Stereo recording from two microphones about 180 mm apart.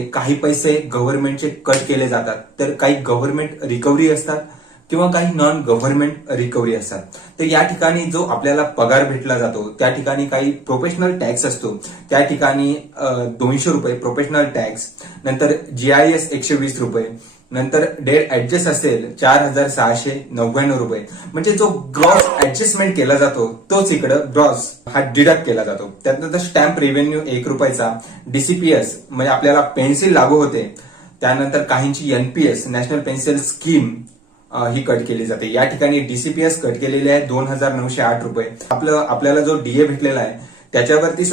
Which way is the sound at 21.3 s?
25° left (ahead or behind).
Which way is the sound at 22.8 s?
20° left (ahead or behind).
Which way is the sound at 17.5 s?
20° left (ahead or behind).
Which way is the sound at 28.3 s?
20° left (ahead or behind).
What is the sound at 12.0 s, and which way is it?
Speech, 20° left (ahead or behind).